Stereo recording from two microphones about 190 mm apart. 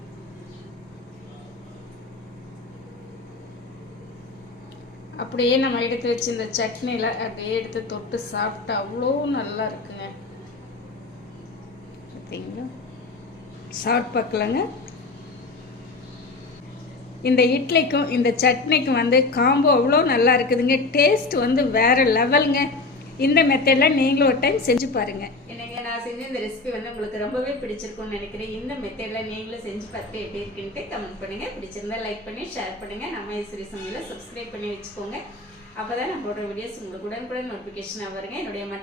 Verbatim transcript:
அப்படியே நம்ம எடுத்து வச்சு இந்த சட்னியில் அப்படியே எடுத்து தொட்டு சாப்பிட்டா அவ்வளோ நல்லா இருக்குங்க. பார்த்தீங்களா, சாப்பிட்டு பார்க்கலாங்க. இந்த இட்லிக்கும் இந்த சட்னிக்கும் வந்து காம்போ அவ்வளோ நல்லா இருக்குதுங்க. டேஸ்ட் வந்து வேறு லெவலுங்க. இந்த மெத்தடில் நீங்களும் ஒரு டைம் செஞ்சு பாருங்கள். என்னங்க, நான் செஞ்ச இந்த ரெசிபி வந்து உங்களுக்கு ரொம்பவே பிடிச்சிருக்கும்னு நினைக்கிறேன். இந்த மெத்தடில் நீங்களும் செஞ்சு பார்த்து எப்படி இருக்குன்ட்டு கமெண்ட் பண்ணுங்கள். பிடிச்சிருந்தா லைக் பண்ணி ஷேர் பண்ணுங்கள். நம்ம ஈஸ்வரி சமையலை சப்ஸ்கிரைப் பண்ணி வச்சுக்கோங்க. அப்போ தான் நான் போடுற வீடியோஸ் உங்களுக்கு உடனுக்குடன் நோட்டிஃபிகேஷனாக வருங்க. என்னுடைய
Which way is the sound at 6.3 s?
70° left (ahead or behind).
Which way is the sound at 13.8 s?
55° left (ahead or behind).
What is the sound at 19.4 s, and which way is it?
A woman's voice, 55° left (ahead or behind).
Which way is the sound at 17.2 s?
55° left (ahead or behind).